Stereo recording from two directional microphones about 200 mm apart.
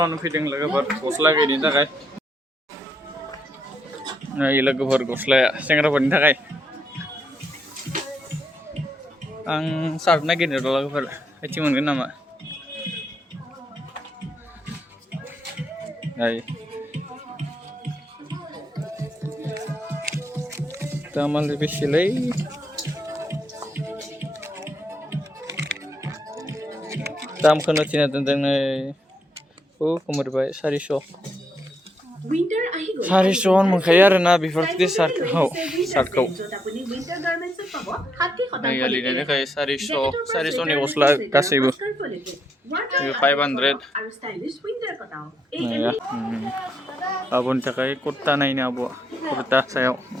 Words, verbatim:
फैदों लोगोफोर गस्ला गैयिनि थाखाय नै लोगोफोर गस्लाया सेंग्राफोरनि थाखाय आं सार्ट नागिरनो र' लोगोफोर खाथि मोनगोन नामा नै दामालाय बेसेलै दामखौनो थिना दोनदों नै ओ खमायबाय सारिस' सारिस' मोनखायो आरोना बेफोरबायदि सार्टखौ सार्टखौ नै लिरनाय देखायो सारिस' सारिस'नि गस्ला गासैबो फाइभ हान्ड्रेड आब'नि थाखाय कुर्ता नायनो आब'आ कुर्ता सायाव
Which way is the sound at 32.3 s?
35° right (ahead or behind).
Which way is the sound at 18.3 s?
20° right (ahead or behind).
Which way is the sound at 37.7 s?
Centre (ahead or behind).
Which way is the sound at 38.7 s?
5° left (ahead or behind).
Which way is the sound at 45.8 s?
10° right (ahead or behind).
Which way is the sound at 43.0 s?
10° left (ahead or behind).